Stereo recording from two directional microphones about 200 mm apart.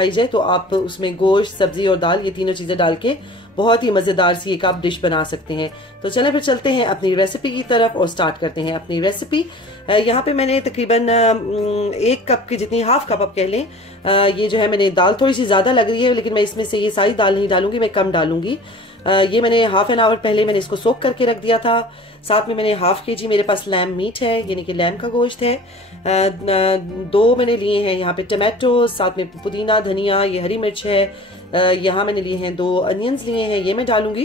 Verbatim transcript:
जाए तो आप उसमें गोश्त, सब्जी और दाल, ये तीनों चीजें डाल के बहुत ही मजेदार सी एक आप डिश बना सकते हैं। तो चलें फिर चलते हैं अपनी रेसिपी की तरफ और स्टार्ट करते हैं अपनी रेसिपी। यहाँ पे मैंने तकरीबन एक कप की जितनी, हाफ कप आप कह लें, ये जो है मैंने दाल थोड़ी सी ज्यादा लग रही है, लेकिन मैं इसमें से ये सारी दाल नहीं डालूंगी, मैं कम डालूंगी। ये मैंने हाफ एन आवर पहले मैंने इसको सोक करके रख दिया था। साथ में मैंने हाफ के जी मेरे पास लैम मीट है, यानी कि लैम का गोश्त है। दो मैंने लिए हैं यहाँ पे टमाटो, साथ में पुदीना, धनिया, ये हरी मिर्च है। यहाँ मैंने लिए हैं दो अनियंस लिए हैं, ये मैं डालूंगी।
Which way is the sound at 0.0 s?
25° left (ahead or behind).